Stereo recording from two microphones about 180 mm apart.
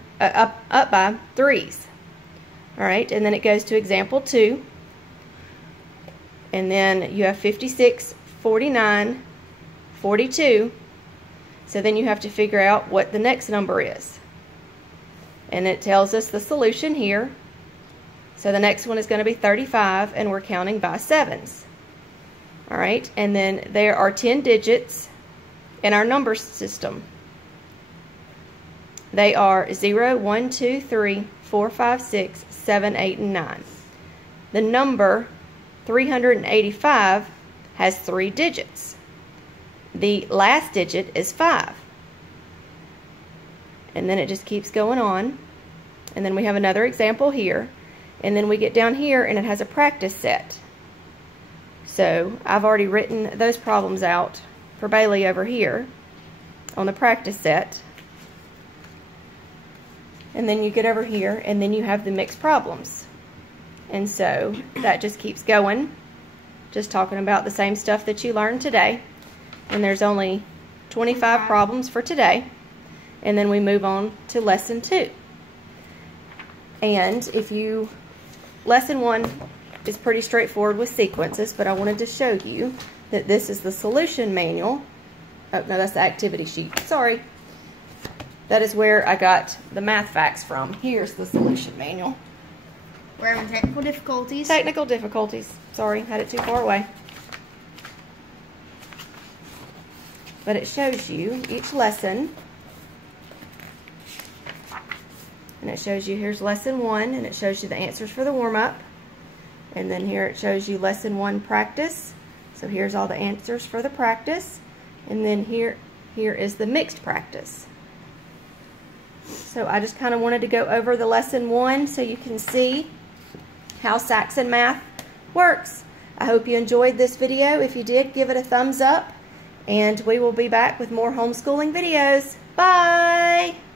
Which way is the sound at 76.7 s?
15° right (ahead or behind).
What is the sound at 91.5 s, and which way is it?
Speech, 55° right (ahead or behind).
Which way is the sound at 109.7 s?
15° right (ahead or behind).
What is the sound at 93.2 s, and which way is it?
A woman's voice, 60° left (ahead or behind).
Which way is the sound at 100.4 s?
10° right (ahead or behind).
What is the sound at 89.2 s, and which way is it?
Speech, 10° right (ahead or behind).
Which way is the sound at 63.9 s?
10° right (ahead or behind).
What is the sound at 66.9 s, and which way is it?
A woman's voice, 5° right (ahead or behind).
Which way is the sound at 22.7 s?
5° right (ahead or behind).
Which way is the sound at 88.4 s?
20° right (ahead or behind).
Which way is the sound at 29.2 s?
5° right (ahead or behind).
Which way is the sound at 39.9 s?
5° right (ahead or behind).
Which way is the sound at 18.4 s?
5° right (ahead or behind).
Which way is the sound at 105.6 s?
10° right (ahead or behind).